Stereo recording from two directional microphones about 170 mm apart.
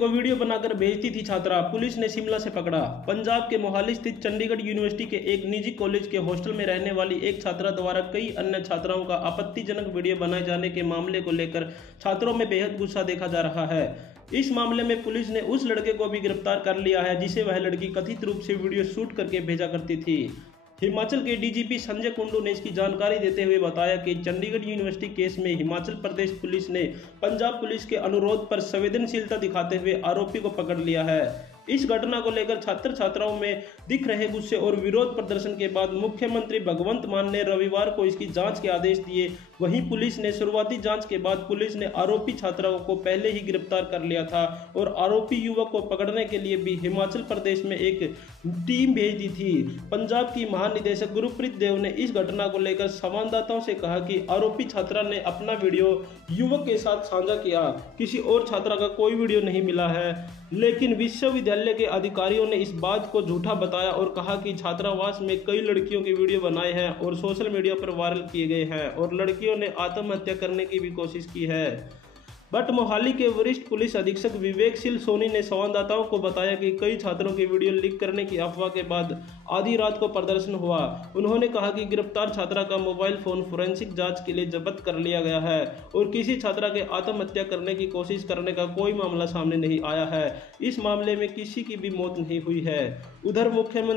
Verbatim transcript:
को वीडियो बनाकर भेजती थी छात्रा, पुलिस ने शिमला से पकड़ा। पंजाब के मोहाली स्थित चंडीगढ़ यूनिवर्सिटी के एक निजी कॉलेज के हॉस्टल में रहने वाली एक छात्रा द्वारा कई अन्य छात्राओं का आपत्तिजनक वीडियो बनाए जाने के मामले को लेकर छात्रों में बेहद गुस्सा देखा जा रहा है। इस मामले में पुलिस ने उस लड़के को भी गिरफ्तार कर लिया है जिसे वह लड़की कथित रूप से वीडियो शूट करके भेजा करती थी। हिमाचल के डीजीपी संजय कुंडू ने इसकी जानकारी देते हुए बताया कि चंडीगढ़ यूनिवर्सिटी केस में हिमाचल प्रदेश पुलिस ने पंजाब पुलिस के अनुरोध पर संवेदनशीलता दिखाते हुए आरोपी को पकड़ लिया है। इस घटना को लेकर छात्र छात्राओं में दिख रहे गुस्से और विरोध प्रदर्शन के बाद मुख्यमंत्री भगवंत मान ने रविवार को इसकी जांच के आदेश दिए। वहीं पुलिस ने शुरुआती जांच के बाद पुलिस ने आरोपी छात्राओं को पहले ही गिरफ्तार कर लिया था और आरोपी युवक को पकड़ने के लिए भी हिमाचल प्रदेश में एक टीम भेज दी थी। पंजाब की महानिदेशक गुरप्रीत देव ने इस घटना को लेकर संवाददाताओं से कहा कि आरोपी छात्रा ने अपना वीडियो युवक के साथ साझा किया। किसी और छात्रा का कोई वीडियो नहीं मिला है, लेकिन विश्वविद्यालय के अधिकारियों ने इस बात को झूठा बताया और कहा कि छात्रावास में कई लड़कियों के वीडियो बनाए हैं और सोशल मीडिया पर वायरल किए गए हैं और लड़कियों ने आत्महत्या करने की भी कोशिश की है। बट मोहाली के वरिष्ठ पुलिस अधीक्षक विवेक सिल सोनी ने संवाददाताओं को बताया कि कई छात्रों के वीडियो लीक करने की अफवाह के बाद आधी रात को प्रदर्शन हुआ। उन्होंने कहा कि गिरफ्तार छात्रा का मोबाइल फोन फोरेंसिक जांच के लिए जब्त कर लिया गया है और किसी छात्रा के आत्महत्या करने की कोशिश करने का कोई मामला सामने नहीं आया है। इस मामले में किसी की भी मौत नहीं हुई है। उधर मुख्यमंत्री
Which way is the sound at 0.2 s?
5° left (ahead or behind).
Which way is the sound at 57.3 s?
15° left (ahead or behind).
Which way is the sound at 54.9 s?
5° left (ahead or behind).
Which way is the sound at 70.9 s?
10° left (ahead or behind).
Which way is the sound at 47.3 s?
5° left (ahead or behind).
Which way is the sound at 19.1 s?
5° left (ahead or behind).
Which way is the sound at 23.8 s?
5° left (ahead or behind).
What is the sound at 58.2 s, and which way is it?
A man's voice, 5° left (ahead or behind).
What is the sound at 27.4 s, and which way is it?
Speech, centre (ahead or behind).